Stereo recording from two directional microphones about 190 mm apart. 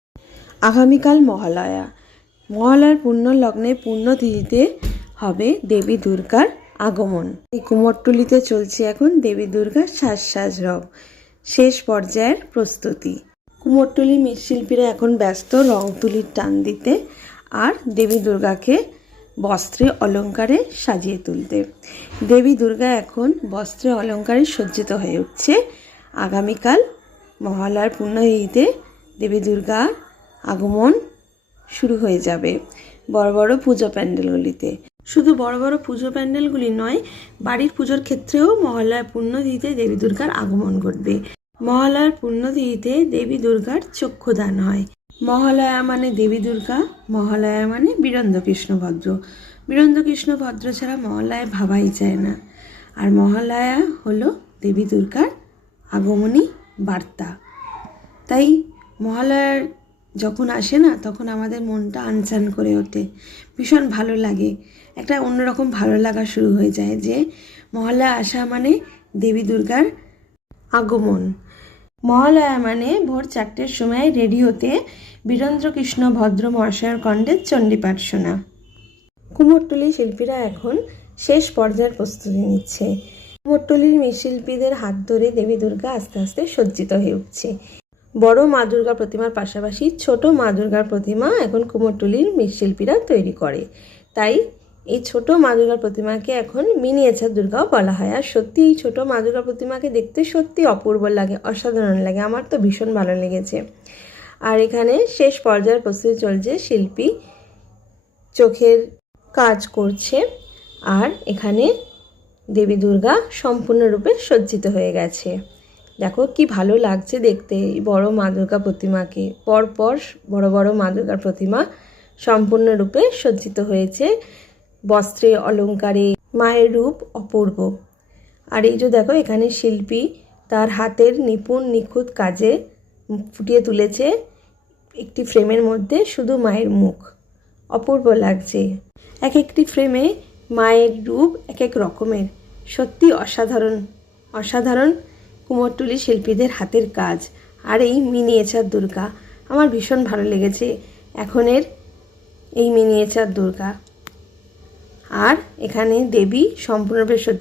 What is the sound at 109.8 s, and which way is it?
A woman's voice, 5° left (ahead or behind).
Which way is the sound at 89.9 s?
10° left (ahead or behind).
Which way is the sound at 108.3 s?
15° left (ahead or behind).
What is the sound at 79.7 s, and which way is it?
A woman's voice, 15° left (ahead or behind).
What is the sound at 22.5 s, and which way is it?
Speech, 10° left (ahead or behind).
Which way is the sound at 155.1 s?
10° left (ahead or behind).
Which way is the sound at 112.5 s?
5° left (ahead or behind).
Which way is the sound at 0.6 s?
15° left (ahead or behind).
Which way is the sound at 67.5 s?
5° left (ahead or behind).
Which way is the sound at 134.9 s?
15° left (ahead or behind).